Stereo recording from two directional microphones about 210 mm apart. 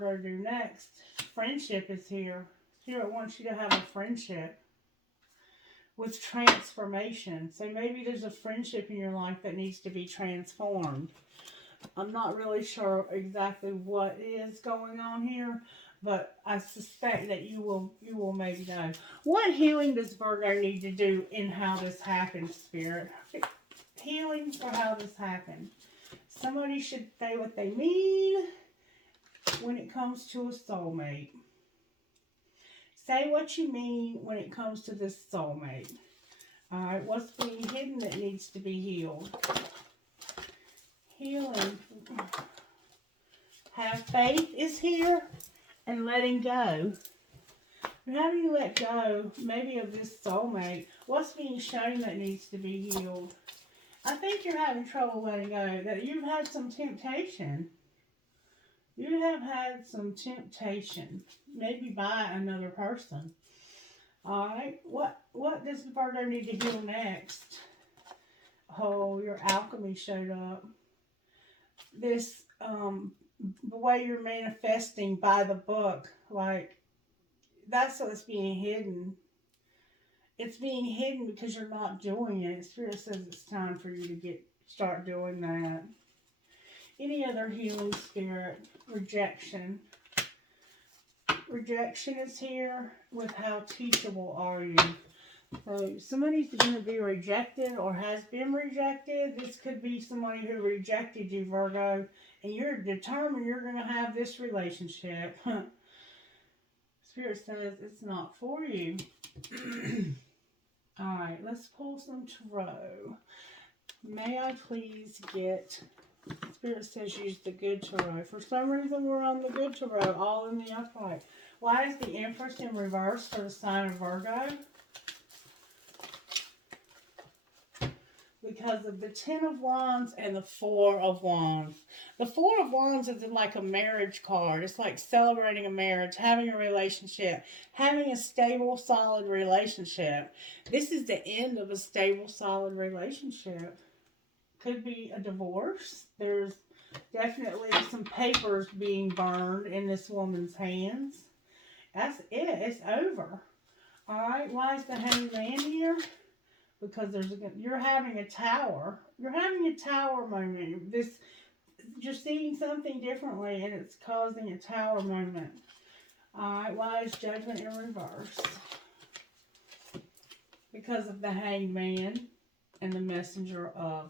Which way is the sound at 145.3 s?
30° right (ahead or behind).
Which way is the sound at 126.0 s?
20° right (ahead or behind).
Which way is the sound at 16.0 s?
30° right (ahead or behind).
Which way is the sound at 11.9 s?
30° right (ahead or behind).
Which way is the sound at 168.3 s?
25° right (ahead or behind).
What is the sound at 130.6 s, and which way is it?
Speech, 40° right (ahead or behind).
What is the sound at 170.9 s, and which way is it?
Speech, 35° right (ahead or behind).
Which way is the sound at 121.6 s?
30° right (ahead or behind).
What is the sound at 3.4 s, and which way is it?
Speech, 25° right (ahead or behind).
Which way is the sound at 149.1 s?
35° right (ahead or behind).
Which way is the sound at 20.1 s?
30° right (ahead or behind).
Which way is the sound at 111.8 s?
40° right (ahead or behind).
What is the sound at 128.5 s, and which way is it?
Speech, 30° right (ahead or behind).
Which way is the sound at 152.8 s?
35° right (ahead or behind).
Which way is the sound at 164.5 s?
30° right (ahead or behind).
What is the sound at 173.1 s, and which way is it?
Speech, 35° right (ahead or behind).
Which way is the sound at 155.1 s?
20° right (ahead or behind).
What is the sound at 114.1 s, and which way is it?
Speech, 30° right (ahead or behind).